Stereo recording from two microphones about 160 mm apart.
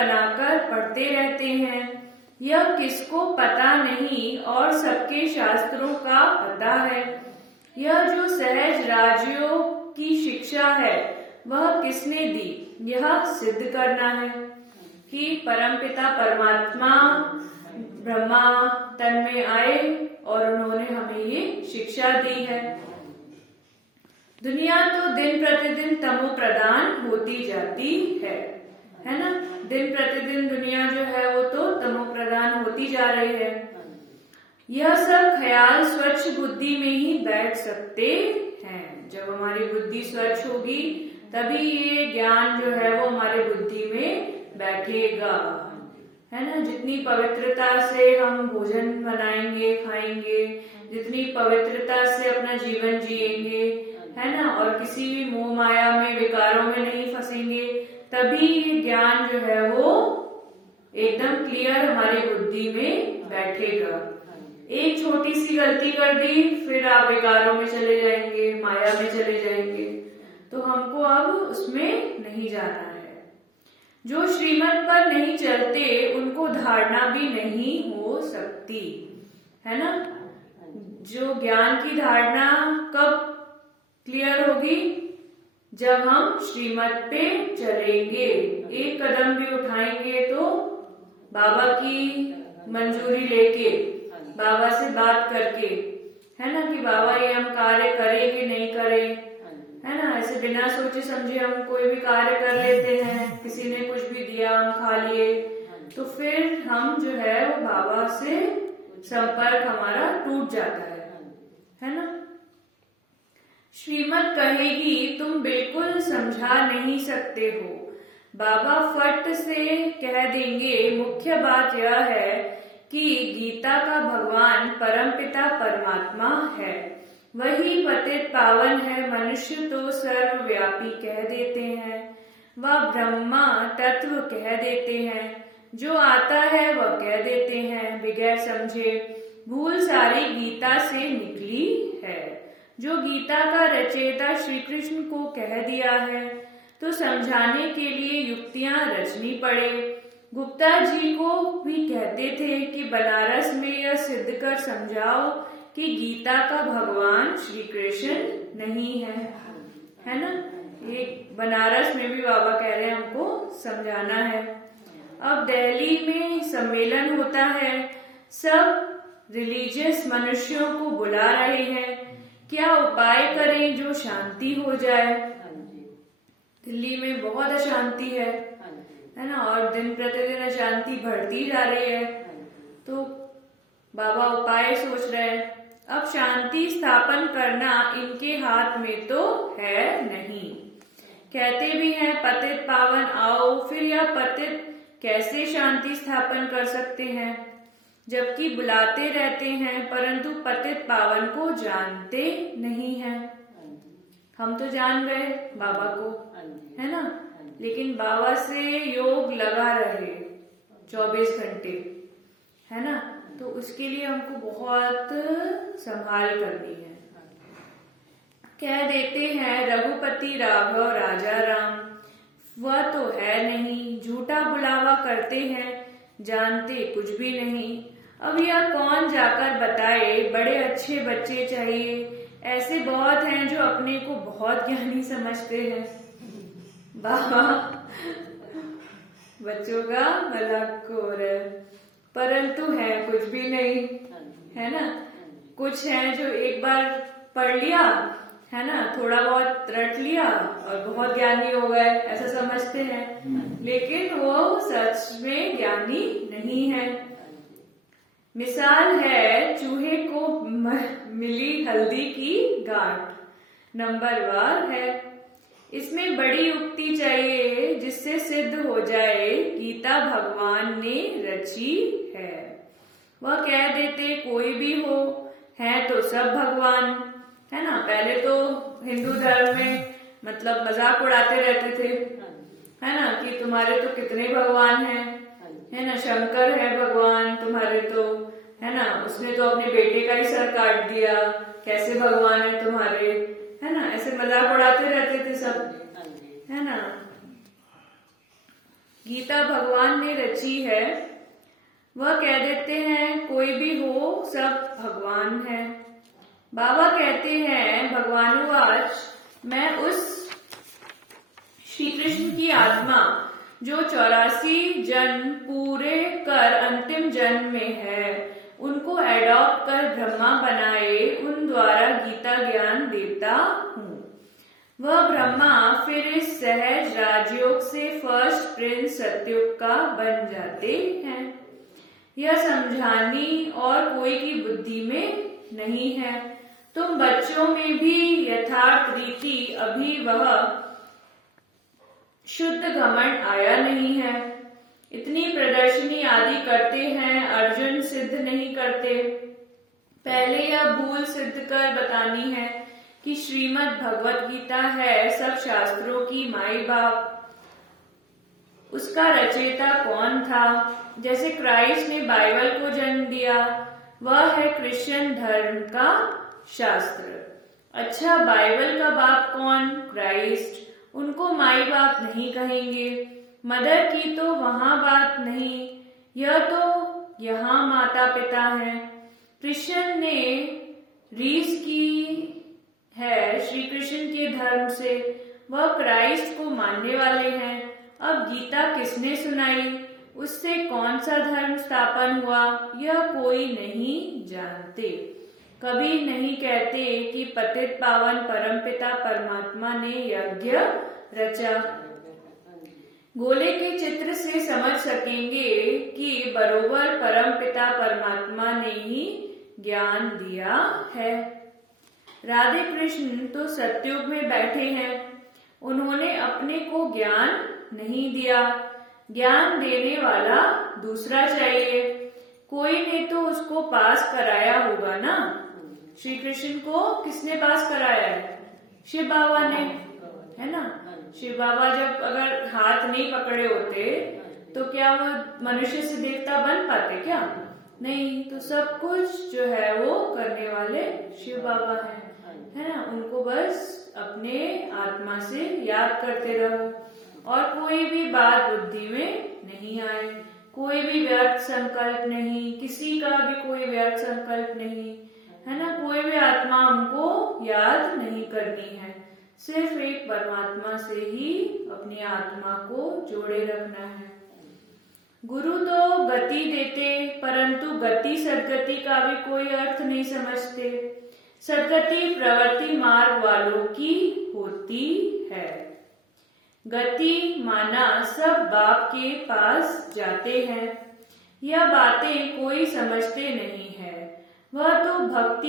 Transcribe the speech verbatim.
बनाकर पढ़ते रहते हैं। यह किसको पता नहीं और सबके शास्त्रों का पता है। यह जो सहज राजयोग की शिक्षा है वह किसने दी, यह सिद्ध करना है कि परमपिता परमात्मा ब्रह्मा तन में आए और उन्होंने हमें ये शिक्षा दी है। दुनिया तो दिन प्रतिदिन तमो प्रधान होती जाती है, है ना। दिन प्रतिदिन दुनिया जो है वो तो तमो प्रधान होती जा रही है। यह सब ख्याल स्वच्छ बुद्धि में ही बैठ सकते हैं। जब हमारी बुद्धि स्वच्छ होगी तभी ये ज्ञान जो है वो हमारे बुद्धि में बैठेगा, है ना। जितनी पवित्रता से हम भोजन बनाएंगे खाएंगे, जितनी पवित्रता से अपना जीवन जिएंगे, है ना, और किसी भी मोह माया में विकारों में नहीं फंसेंगे, तभी ये ज्ञान जो है वो एकदम क्लियर हमारी बुद्धि में बैठेगा। एक छोटी सी गलती कर दी फिर आप विकारों में चले जाएंगे, माया में चले जाएंगे, तो हमको अब उसमें नहीं जाना है। जो श्रीमत पर नहीं चलते उनको धारणा भी नहीं हो सकती, है ना। जो ज्ञान की धारणा कब क्लियर होगी, जब हम श्रीमत पे चलेंगे, एक कदम भी उठाएंगे तो बाबा की मंजूरी लेके, बाबा से बात करके, है ना, कि बाबा ये हम कार्य करें कि नहीं करें, है ना। ऐसे बिना सोचे समझे हम कोई भी कार्य कर लेते हैं, किसी ने कुछ भी दिया हम खा लिए, तो फिर हम जो है वो बाबा से संपर्क हमारा टूट जाता है, है ना। श्रीमत कहेगी तुम बिल्कुल समझा नहीं सकते हो। बाबा फट से कह देंगे मुख्य बात यह है कि गीता का भगवान परमपिता परमात्मा है, वही पतित पावन है, मनुष्य तो सर्वव्यापी कह देते हैं, वह ब्रह्मा तत्व कह देते हैं, जो आता है वह कह देते हैं, बगैर समझे भूल सारी गीता से निकली है। जो गीता का रचयिता श्री कृष्ण को कह दिया है तो समझाने के लिए युक्तियां रचनी पड़े। गुप्ता जी को भी कहते थे कि बनारस में यह सिद्ध कर समझाओ कि गीता का भगवान श्री कृष्ण नहीं है, है ना। ये बनारस में भी बाबा कह रहे हैं हमको समझाना है। अब दिल्ली में सम्मेलन होता है, सब रिलीजियस मनुष्यों को बुला रहे हैं, क्या उपाय करें जो शांति हो जाए। दिल्ली में बहुत अशांति है, है ना, और दिन प्रतिदिन अशांति बढ़ती जा रही है, तो बाबा उपाय सोच रहे हैं। अब शांति स्थापन करना इनके हाथ में तो है नहीं। कहते भी हैं पतित पावन आओ, फिर यह पतित कैसे शांति स्थापन कर सकते हैं, जबकि बुलाते रहते हैं परंतु पतित पावन को जानते नहीं हैं। हम तो जान गए बाबा को, है ना, लेकिन बाबा से योग लगा रहे चौबीस घंटे, है ना, तो उसके लिए हमको बहुत संभाल करनी है। कह देते हैं रघुपति राघव राजा राम, वह तो है नहीं, झूठा बुलावा करते हैं, जानते कुछ भी नहीं। अब यह कौन जाकर बताए, बड़े अच्छे बच्चे चाहिए, ऐसे बहुत हैं जो अपने को बहुत ज्ञानी समझते हैं। बाबा बच्चों का मजाक हो रहा है, परंतु है कुछ भी नहीं, है ना। कुछ है जो एक बार पढ़ लिया, है ना, थोड़ा बहुत रट लिया और बहुत ज्ञानी हो गए, ऐसा समझते हैं, लेकिन वो सच में ज्ञानी नहीं है। मिसाल है चूहे को मिली हल्दी की गांठ, नंबर वार है। इसमें बड़ी उक्ति चाहिए जिससे सिद्ध हो जाए गीता भगवान ने रची है। वह कह देते कोई भी हो, है तो सब भगवान, है ना। पहले तो हिंदू धर्म में मतलब मजाक उड़ाते रहते थे, है ना, कि तुम्हारे तो कितने भगवान हैं, है ना, शंकर है भगवान तुम्हारे तो, है ना, उसने तो अपने बेटे का ही सर काट दिया, कैसे भगवान है तुम्हारे, है ना। ऐसे मजाक उड़ाते रहते थे सब, है ना। गीता भगवान ने रची है, वह कह देते हैं कोई भी हो सब भगवान है। बाबा कहते हैं भगवानुवाच, मैं उस श्री कृष्ण की आत्मा जो चौरासी जन्म पूरे कर अंतिम जन्म में है, उनको एडॉप्ट कर ब्रह्मा बनाए उन द्वारा गीता ज्ञान देता हूँ। वह ब्रह्मा फिर इस सहज राजयोग से फर्स्ट प्रिंस सत्युग का बन जाते हैं। यह समझानी और कोई की बुद्धि में नहीं है। तुम बच्चों में भी यथार्थ रीति अभी वह शुद्ध घमंड आया नहीं है। इतनी प्रदर्शनी आदि करते हैं, अर्जुन सिद्ध नहीं करते। पहले यह भूल सिद्ध कर बतानी है कि श्रीमद् भगवत गीता है सब शास्त्रों की माई बाप। उसका रचयिता कौन था? जैसे क्राइस्ट ने बाइबल को जन्म दिया, वह है क्रिश्चियन धर्म का शास्त्र। अच्छा, बाइबल का बाप कौन? क्राइस्ट। उनको माई बाप नहीं कहेंगे। मदर की तो वहां बात नहीं, यह तो यहाँ माता पिता हैं। कृष्ण ने रीस की है श्री कृष्ण के धर्म से, वह क्राइस्ट को मानने वाले हैं। अब गीता किसने सुनाई, उससे कौन सा धर्म स्थापन हुआ, यह कोई नहीं जानते। कभी नहीं कहते कि पतित पावन परमपिता परमात्मा ने यज्ञ रचा। गोले के चित्र से समझ सकेंगे कि बरोबर परमपिता परमात्मा ने ही ज्ञान दिया है। राधे कृष्ण तो सतयुग में बैठे हैं, उन्होंने अपने को ज्ञान नहीं दिया। ज्ञान देने वाला दूसरा चाहिए, कोई ने तो उसको पास कराया होगा ना। श्री कृष्ण को किसने पास कराया है? शिव बाबा ने, है ना। शिव बाबा जब अगर हाथ नहीं पकड़े होते तो क्या वो मनुष्य से देवता बन पाते क्या? नहीं। तो सब कुछ जो है वो करने वाले शिव बाबा हैं, है ना। उनको बस अपने आत्मा से याद करते रहो और कोई भी बात बुद्धि में नहीं आए, कोई भी व्यर्थ संकल्प नहीं, किसी का भी कोई व्यर्थ संकल्प नहीं, है ना। कोई भी आत्मा हमको याद नहीं करनी है, सिर्फ एक परमात्मा से ही अपनी आत्मा को जोड़े रखना है। गुरु तो गति देते, परंतु गति सदगति का भी कोई अर्थ नहीं समझते। सदगति प्रवृत्ति मार्ग वालों की होती है। गति माना सब बाप के पास जाते हैं, यह बातें कोई समझते नहीं है। वह तो भक्ति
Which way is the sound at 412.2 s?
20° left (ahead or behind).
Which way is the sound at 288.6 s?
20° left (ahead or behind).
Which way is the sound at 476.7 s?
25° left (ahead or behind).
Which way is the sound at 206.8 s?
20° left (ahead or behind).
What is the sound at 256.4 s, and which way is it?
A woman's voice, 20° left (ahead or behind).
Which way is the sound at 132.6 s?
20° left (ahead or behind).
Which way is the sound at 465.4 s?
20° left (ahead or behind).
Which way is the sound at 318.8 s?
20° left (ahead or behind).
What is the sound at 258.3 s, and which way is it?
A woman's voice, 15° left (ahead or behind).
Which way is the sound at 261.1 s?
20° left (ahead or behind).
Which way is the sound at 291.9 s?
25° left (ahead or behind).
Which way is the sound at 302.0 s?
20° left (ahead or behind).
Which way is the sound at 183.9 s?
20° left (ahead or behind).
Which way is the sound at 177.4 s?
20° left (ahead or behind).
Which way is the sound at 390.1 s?
20° left (ahead or behind).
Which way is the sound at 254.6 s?
20° left (ahead or behind).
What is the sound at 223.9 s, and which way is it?
A woman's voice, 15° left (ahead or behind).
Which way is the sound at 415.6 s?
20° left (ahead or behind).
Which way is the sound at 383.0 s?
20° left (ahead or behind).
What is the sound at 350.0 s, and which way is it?
A woman's voice, 25° left (ahead or behind).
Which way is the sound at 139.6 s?
20° left (ahead or behind).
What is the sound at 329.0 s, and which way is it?
Speech, 20° left (ahead or behind).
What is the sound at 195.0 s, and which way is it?
A woman's voice, 15° left (ahead or behind).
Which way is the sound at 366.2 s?
25° left (ahead or behind).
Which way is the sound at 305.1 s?
20° left (ahead or behind).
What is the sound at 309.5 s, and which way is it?
Speech, 25° left (ahead or behind).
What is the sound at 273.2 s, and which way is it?
A woman's voice, 15° left (ahead or behind).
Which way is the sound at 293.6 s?
20° left (ahead or behind).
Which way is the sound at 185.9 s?
20° left (ahead or behind).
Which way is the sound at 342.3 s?
25° left (ahead or behind).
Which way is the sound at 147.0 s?
20° left (ahead or behind).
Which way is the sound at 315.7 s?
20° left (ahead or behind).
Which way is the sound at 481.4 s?
25° left (ahead or behind).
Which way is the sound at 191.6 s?
20° left (ahead or behind).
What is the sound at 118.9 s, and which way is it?
A woman's voice, 20° left (ahead or behind).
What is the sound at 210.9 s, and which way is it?
A woman's voice, 20° left (ahead or behind).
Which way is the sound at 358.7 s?
20° left (ahead or behind).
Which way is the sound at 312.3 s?
20° left (ahead or behind).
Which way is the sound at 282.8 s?
20° left (ahead or behind).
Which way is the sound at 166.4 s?
20° left (ahead or behind).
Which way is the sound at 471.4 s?
20° left (ahead or behind).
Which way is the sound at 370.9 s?
25° left (ahead or behind).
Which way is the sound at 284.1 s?
20° left (ahead or behind).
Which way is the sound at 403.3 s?
20° left (ahead or behind).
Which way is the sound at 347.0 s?
25° left (ahead or behind).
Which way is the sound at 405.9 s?
20° left (ahead or behind).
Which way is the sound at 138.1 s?
20° left (ahead or behind).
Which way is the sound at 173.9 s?
20° left (ahead or behind).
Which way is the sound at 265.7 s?
15° left (ahead or behind).